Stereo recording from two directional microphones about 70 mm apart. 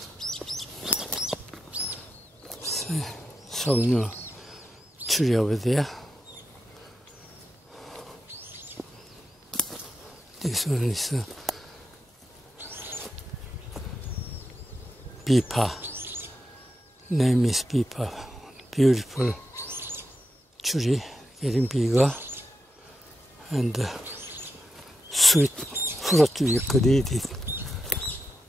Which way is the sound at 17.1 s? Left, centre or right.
Centre.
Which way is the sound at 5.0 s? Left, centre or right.
Centre.